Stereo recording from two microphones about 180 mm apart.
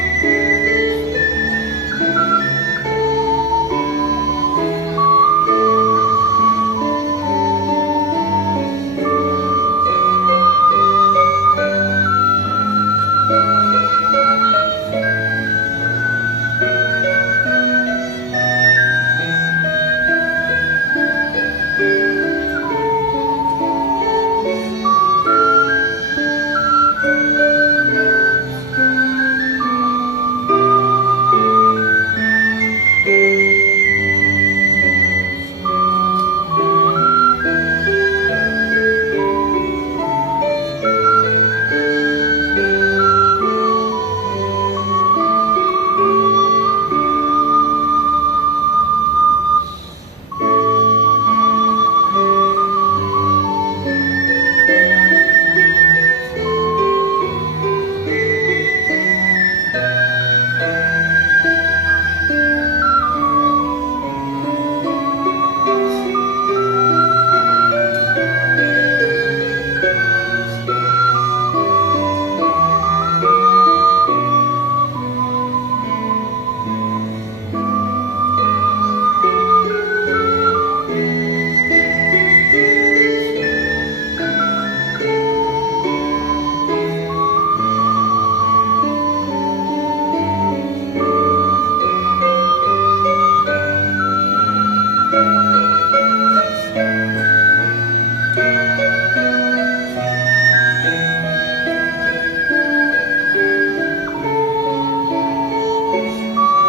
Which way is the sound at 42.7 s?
20° right (ahead or behind).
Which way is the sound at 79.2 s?
20° right (ahead or behind).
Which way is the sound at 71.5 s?
20° right (ahead or behind).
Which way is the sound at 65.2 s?
20° right (ahead or behind).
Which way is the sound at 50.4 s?
20° right (ahead or behind).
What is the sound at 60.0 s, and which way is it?
Music, 20° right (ahead or behind).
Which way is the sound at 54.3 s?
20° right (ahead or behind).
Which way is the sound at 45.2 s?
20° right (ahead or behind).